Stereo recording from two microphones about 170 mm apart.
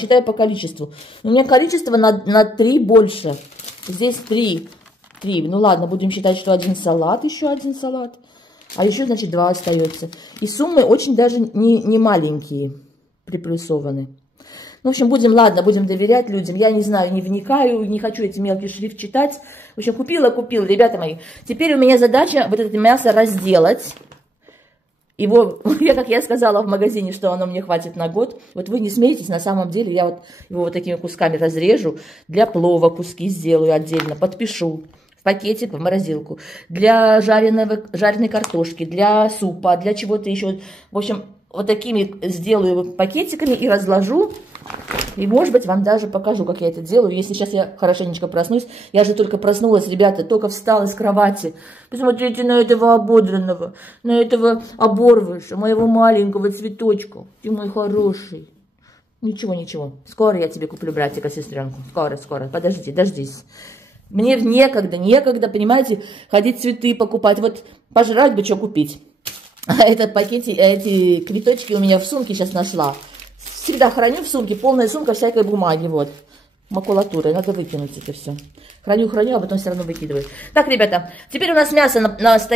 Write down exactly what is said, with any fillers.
Считаю по количеству. У меня количество на, на три больше. Здесь три. три. Ну ладно, будем считать, что один салат, еще один салат. А еще, значит, два остается. И суммы очень даже не, не маленькие, приплюсованы. Ну, в общем, будем, ладно, будем доверять людям. Я не знаю, не вникаю, не хочу эти мелкий шрифт читать. В общем, купила, купила, ребята мои. Теперь у меня задача вот это мясо разделать. Его, я, как я сказала в магазине, что оно мне хватит на год. Вот вы не смеетесь, на самом деле я вот его вот такими кусками разрежу. Для плова куски сделаю отдельно, подпишу. В пакетик, в морозилку. Для жареного, жареной картошки, для супа, для чего-то еще. В общем, вот такими сделаю пакетиками и разложу. И, может быть, вам даже покажу, как я это делаю. Если сейчас я хорошенечко проснусь. Я же только проснулась, ребята, только встала с кровати. Посмотрите на этого ободранного, на этого оборвыша, моего маленького цветочка. Ты мой хороший. Ничего, ничего. Скоро я тебе куплю братика, сестренку. Скоро, скоро. Подождите, дождись. Мне некогда, некогда, понимаете, ходить цветы покупать. Вот пожрать бы что купить. А этот пакет, эти квиточки у меня в сумке сейчас нашла. Всегда храню в сумке, полная сумка всякой бумаги, вот. Макулатуры, надо выкинуть это все. Храню, храню, а потом все равно выкидываю. Так, ребята, теперь у нас мясо на, на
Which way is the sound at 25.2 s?
10° right (ahead or behind).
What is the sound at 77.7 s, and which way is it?
A woman's voice, 40° right (ahead or behind).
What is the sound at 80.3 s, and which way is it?
A woman's voice, 10° left (ahead or behind).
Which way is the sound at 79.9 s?
5° right (ahead or behind).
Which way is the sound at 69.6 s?
25° right (ahead or behind).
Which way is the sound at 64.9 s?
30° right (ahead or behind).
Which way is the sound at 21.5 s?
10° right (ahead or behind).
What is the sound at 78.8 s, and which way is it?
A woman's voice, 25° right (ahead or behind).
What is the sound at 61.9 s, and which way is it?
A woman's voice, 15° left (ahead or behind).